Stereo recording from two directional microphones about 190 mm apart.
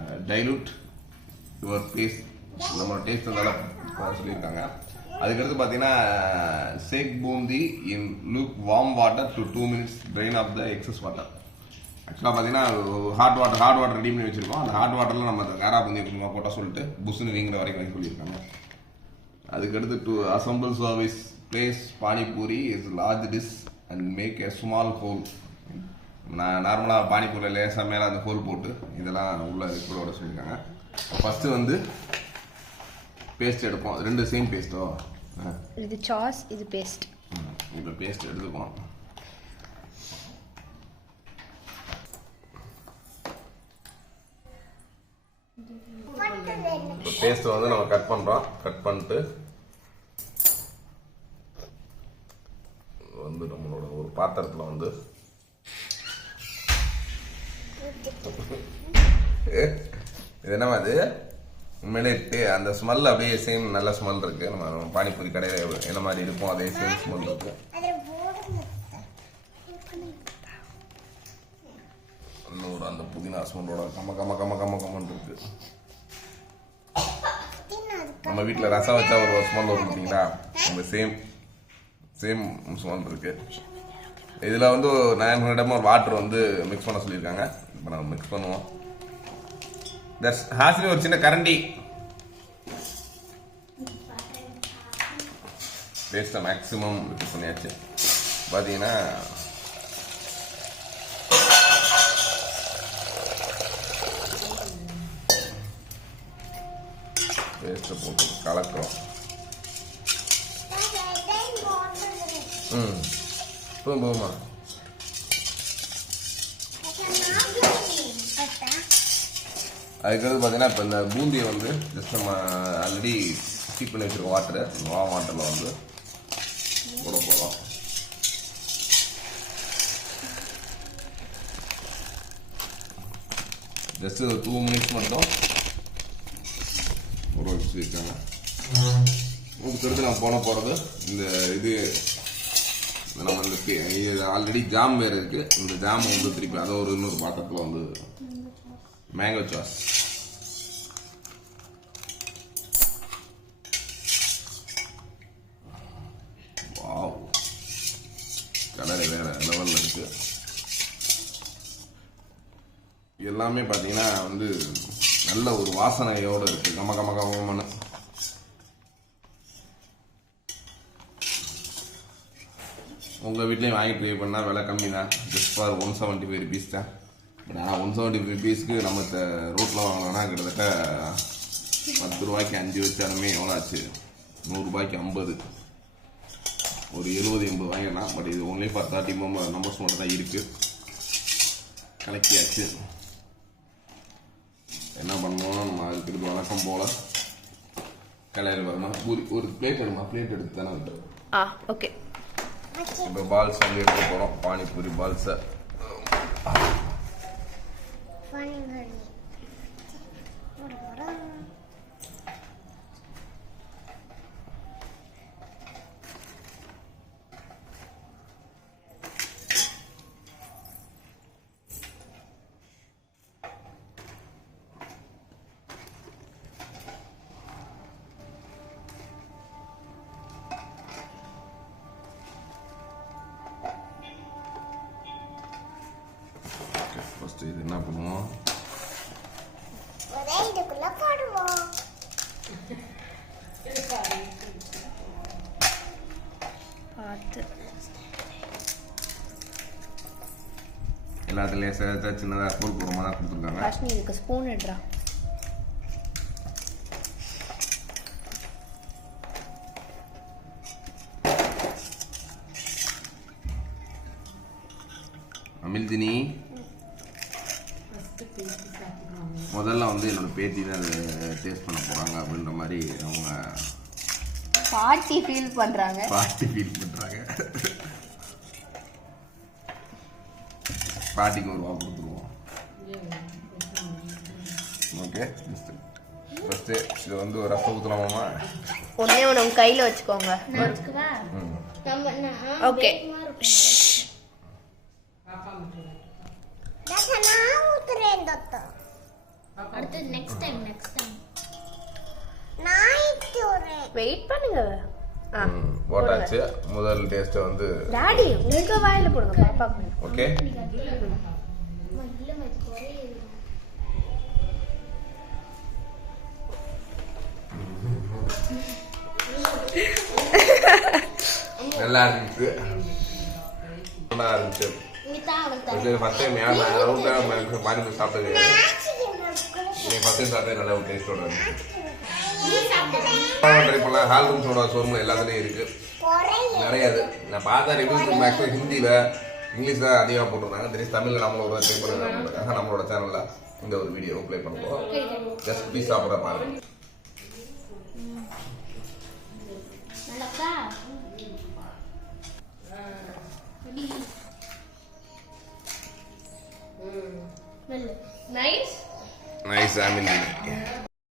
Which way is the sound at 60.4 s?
15° right (ahead or behind).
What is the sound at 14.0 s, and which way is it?
Speech, 30° right (ahead or behind).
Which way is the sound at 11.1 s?
25° right (ahead or behind).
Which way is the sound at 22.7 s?
45° right (ahead or behind).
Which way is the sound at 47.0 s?
10° right (ahead or behind).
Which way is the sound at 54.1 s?
10° right (ahead or behind).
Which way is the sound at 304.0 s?
10° left (ahead or behind).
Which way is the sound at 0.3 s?
35° right (ahead or behind).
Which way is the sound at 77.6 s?
60° right (ahead or behind).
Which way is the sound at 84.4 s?
5° right (ahead or behind).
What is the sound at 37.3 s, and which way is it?
Speech, 30° right (ahead or behind).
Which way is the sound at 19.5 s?
35° right (ahead or behind).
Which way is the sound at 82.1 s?
10° right (ahead or behind).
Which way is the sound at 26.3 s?
60° right (ahead or behind).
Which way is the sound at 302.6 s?
55° right (ahead or behind).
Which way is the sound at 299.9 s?
50° left (ahead or behind).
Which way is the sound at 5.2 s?
40° right (ahead or behind).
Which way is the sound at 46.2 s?
55° right (ahead or behind).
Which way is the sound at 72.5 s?
15° right (ahead or behind).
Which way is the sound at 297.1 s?
55° right (ahead or behind).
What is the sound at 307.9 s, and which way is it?
A woman's voice, 15° left (ahead or behind).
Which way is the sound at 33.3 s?
15° right (ahead or behind).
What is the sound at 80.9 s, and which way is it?
Speech, 10° right (ahead or behind).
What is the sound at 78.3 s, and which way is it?
Speech, 10° right (ahead or behind).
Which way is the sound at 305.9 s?
5° right (ahead or behind).